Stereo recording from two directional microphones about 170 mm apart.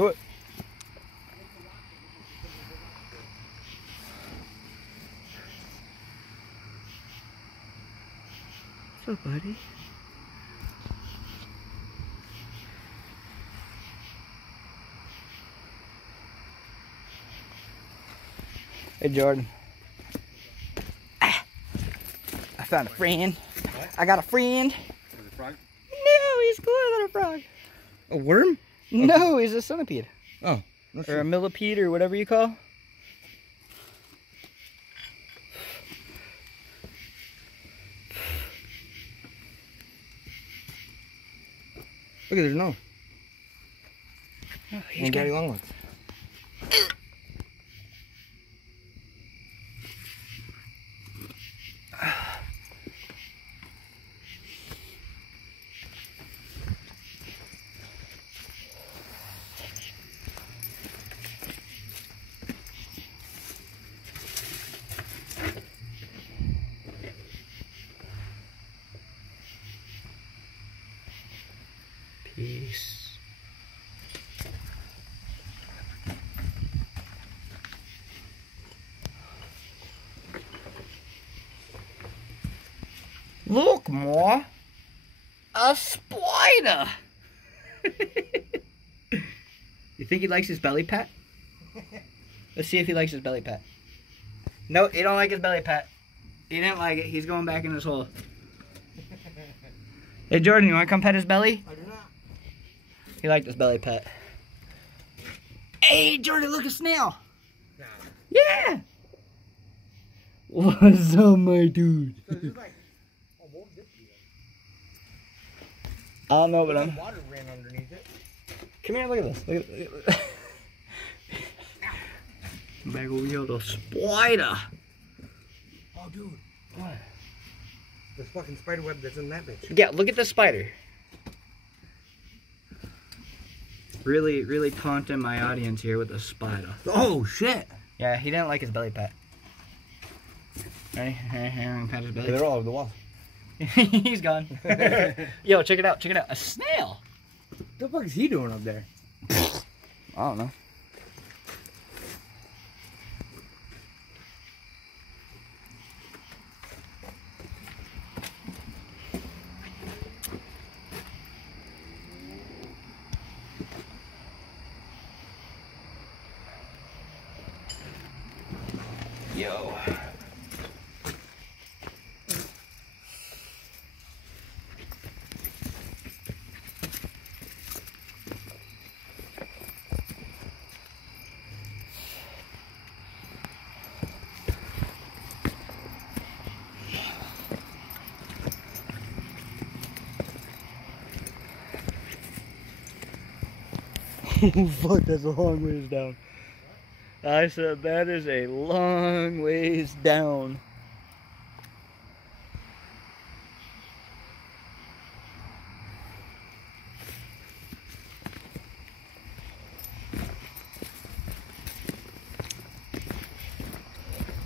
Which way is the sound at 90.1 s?
20° right (ahead or behind).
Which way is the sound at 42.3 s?
25° right (ahead or behind).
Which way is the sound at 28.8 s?
25° right (ahead or behind).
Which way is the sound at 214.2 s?
90° left.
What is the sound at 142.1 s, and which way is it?
Speech, 10° right (ahead or behind).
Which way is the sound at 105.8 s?
45° right (ahead or behind).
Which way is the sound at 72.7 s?
25° right (ahead or behind).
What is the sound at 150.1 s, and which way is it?
Speech, 20° right (ahead or behind).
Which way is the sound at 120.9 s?
30° right (ahead or behind).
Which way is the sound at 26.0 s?
20° right (ahead or behind).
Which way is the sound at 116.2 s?
45° right (ahead or behind).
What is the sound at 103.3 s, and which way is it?
Speech, 55° right (ahead or behind).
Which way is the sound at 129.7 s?
25° right (ahead or behind).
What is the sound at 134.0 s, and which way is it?
Speech, centre (ahead or behind).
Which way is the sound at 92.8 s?
90° right.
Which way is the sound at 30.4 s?
85° right.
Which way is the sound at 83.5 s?
25° right (ahead or behind).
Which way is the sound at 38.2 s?
25° left (ahead or behind).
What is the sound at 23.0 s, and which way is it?
Speech, 30° right (ahead or behind).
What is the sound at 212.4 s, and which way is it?
Walk, 65° left (ahead or behind).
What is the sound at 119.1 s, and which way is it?
Speech, 45° right (ahead or behind).